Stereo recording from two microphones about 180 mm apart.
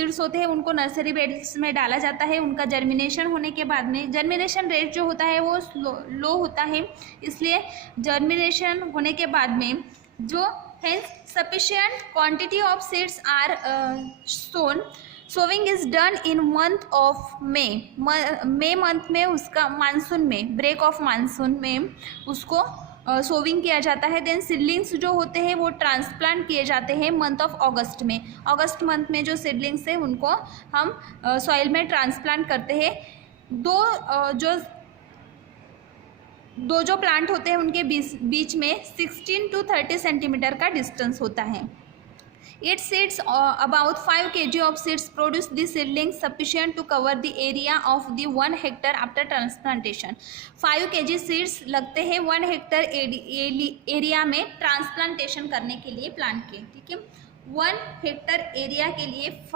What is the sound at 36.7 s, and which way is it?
A woman's voice, 55° right (ahead or behind).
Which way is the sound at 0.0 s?
55° right (ahead or behind).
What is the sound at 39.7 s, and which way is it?
A woman's voice, 60° right (ahead or behind).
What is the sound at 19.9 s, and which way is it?
A woman's voice, 60° right (ahead or behind).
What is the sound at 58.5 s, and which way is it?
A woman's voice, 55° right (ahead or behind).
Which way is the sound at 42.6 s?
55° right (ahead or behind).